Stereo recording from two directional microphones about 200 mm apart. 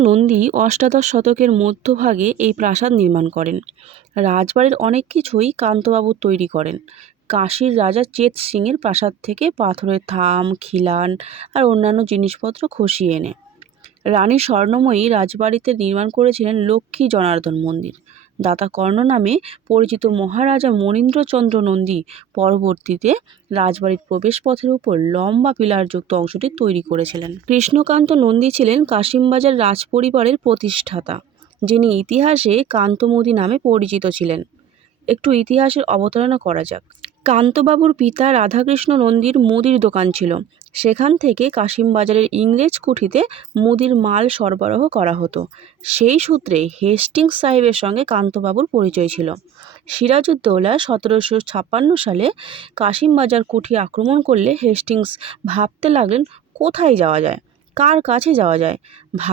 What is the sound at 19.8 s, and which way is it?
Speech, 30° right (ahead or behind).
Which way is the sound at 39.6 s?
30° right (ahead or behind).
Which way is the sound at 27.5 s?
35° right (ahead or behind).